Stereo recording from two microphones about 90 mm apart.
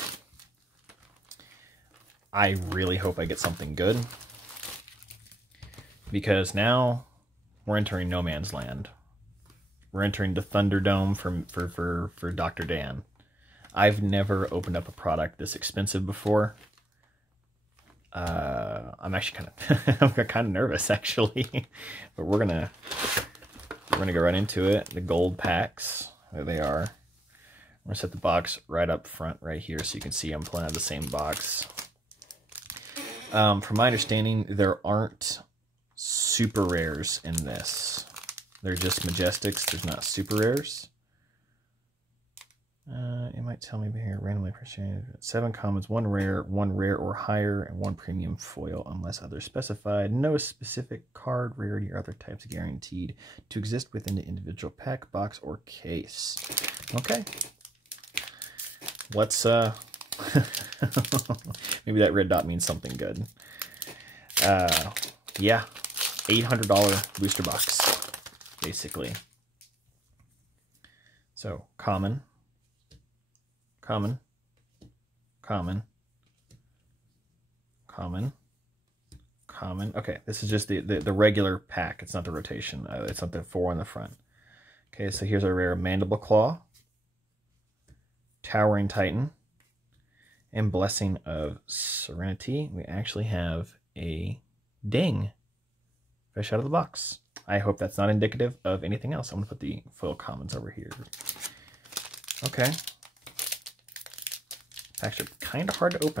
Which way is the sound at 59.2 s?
45° right (ahead or behind).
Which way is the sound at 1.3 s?
35° right (ahead or behind).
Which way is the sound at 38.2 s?
30° right (ahead or behind).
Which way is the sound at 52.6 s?
45° right (ahead or behind).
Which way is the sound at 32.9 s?
30° right (ahead or behind).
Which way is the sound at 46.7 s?
40° right (ahead or behind).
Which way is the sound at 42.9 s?
40° right (ahead or behind).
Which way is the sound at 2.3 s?
40° right (ahead or behind).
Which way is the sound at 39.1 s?
30° right (ahead or behind).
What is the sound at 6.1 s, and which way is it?
Speech, 5° right (ahead or behind).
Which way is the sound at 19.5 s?
20° right (ahead or behind).